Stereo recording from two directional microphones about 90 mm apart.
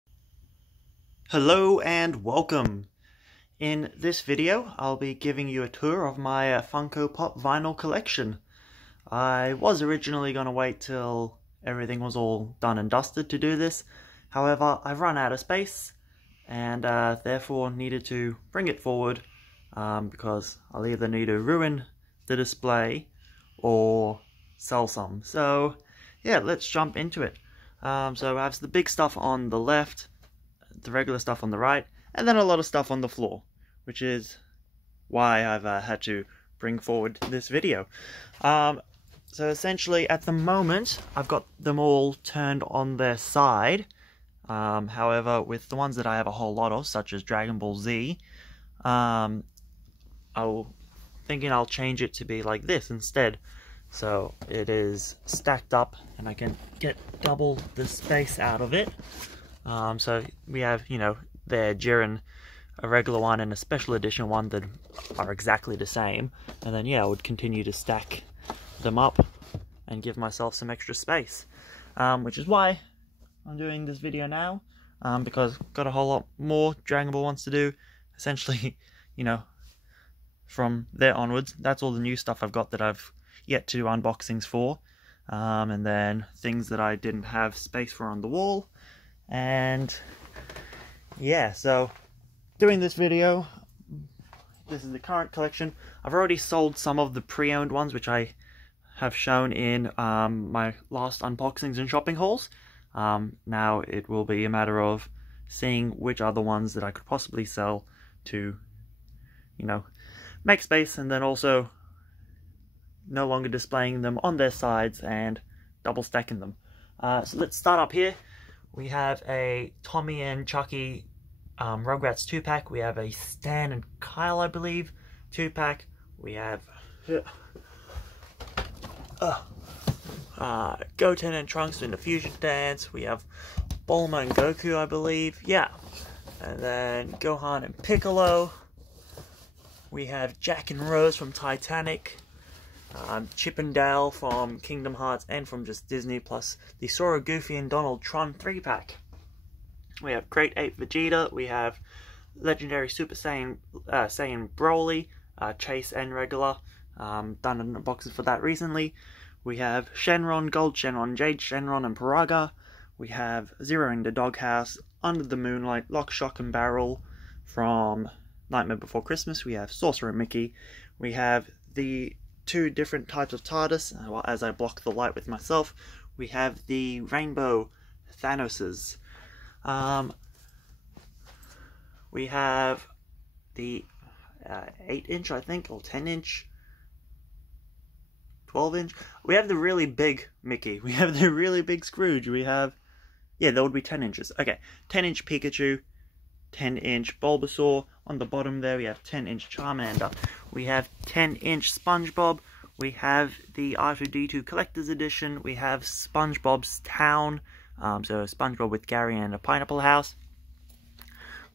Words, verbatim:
Hello and welcome. In this video I'll be giving you a tour of my uh, Funko Pop vinyl collection. I was originally going to wait till everything was all done and dusted to do this, however I've run out of space and uh, therefore needed to bring it forward um, because I'll either need to ruin the display or sell some. So yeah, let's jump into it. Um, so I have the big stuff on the left, the regular stuff on the right, and then a lot of stuff on the floor, which is why I've uh, had to bring forward this video. Um, so essentially at the moment I've got them all turned on their side. Um, however, with the ones that I have a whole lot of, such as Dragon Ball Z, um, I'm thinking I'll change it to be like this instead. So it is stacked up and I can get double the space out of it. Um, so we have, you know, their Jiren, a regular one and a special edition one that are exactly the same. And then, yeah, I would continue to stack them up and give myself some extra space. Um, which is why I'm doing this video now, um, because I've got a whole lot more Dragon Ball ones to do. Essentially, you know, from there onwards, that's all the new stuff I've got that I've yet to do unboxings for. Um, and then things that I didn't have space for on the wall. And yeah, so doing this video, this is the current collection. I've already sold some of the pre-owned ones, which I have shown in um, my last unboxings and shopping hauls. Um, now it will be a matter of seeing which are the ones that I could possibly sell to, you know, make space, and then also no longer displaying them on their sides and double stacking them. Uh, so let's start up here. We have a Tommy and Chucky um, Rugrats two pack. We have a Stan and Kyle, I believe, two pack. We have uh, uh, Goten and Trunks in the Fusion Dance. We have Bulma and Goku, I believe. Yeah. And then Gohan and Piccolo. We have Jack and Rose from Titanic. Um, Chip and Dale from Kingdom Hearts and from just Disney, plus the Sora, Goofy and Donald Tron three pack. We have Great Ape Vegeta. We have Legendary Super Saiyan, uh, Saiyan Broly, uh, Chase and regular. Um, done an unboxing for that recently. We have Shenron, Gold Shenron, Jade Shenron and Paraga. We have Zero in the Doghouse, Under the Moonlight, Lock, Shock and Barrel from Nightmare Before Christmas. We have Sorcerer Mickey. We have the two different types of TARDIS, well, as I block the light with myself. We have the Rainbow Thanoses. Um, we have the uh, eight inch, I think, or ten inch, twelve inch. We have the really big Mickey. We have the really big Scrooge. We have, yeah, that would be ten inches. Okay, ten inch Pikachu, ten inch Bulbasaur. On the bottom there we have ten inch Charmander. We have ten inch SpongeBob. We have the R two D two Collector's Edition. We have SpongeBob's Town. Um, so SpongeBob with Gary and a Pineapple House.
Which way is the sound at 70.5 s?
30° left (ahead or behind).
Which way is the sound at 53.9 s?
35° left (ahead or behind).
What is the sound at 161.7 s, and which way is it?
Speech, 40° left (ahead or behind).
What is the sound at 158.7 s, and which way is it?
Speech, 15° left (ahead or behind).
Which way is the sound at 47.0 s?
10° right (ahead or behind).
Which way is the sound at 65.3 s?
25° left (ahead or behind).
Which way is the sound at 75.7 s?
Centre (ahead or behind).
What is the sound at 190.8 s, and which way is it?
Speech, 60° left (ahead or behind).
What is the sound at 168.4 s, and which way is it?
Speech, centre (ahead or behind).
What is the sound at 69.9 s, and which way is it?
Speech, 60° left (ahead or behind).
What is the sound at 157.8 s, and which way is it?
Speech, 45° left (ahead or behind).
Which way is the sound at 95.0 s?
40° left (ahead or behind).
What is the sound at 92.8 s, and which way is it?
Speech, 50° left (ahead or behind).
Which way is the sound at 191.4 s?
45° left (ahead or behind).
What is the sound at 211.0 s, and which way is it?
Biting, 30° left (ahead or behind).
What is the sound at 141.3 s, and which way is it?
Speech, 20° left (ahead or behind).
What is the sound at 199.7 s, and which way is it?
Speech, 10° left (ahead or behind).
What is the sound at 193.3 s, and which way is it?
Speech, 30° left (ahead or behind).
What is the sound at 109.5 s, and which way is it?
Speech, 30° left (ahead or behind).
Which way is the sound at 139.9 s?
30° left (ahead or behind).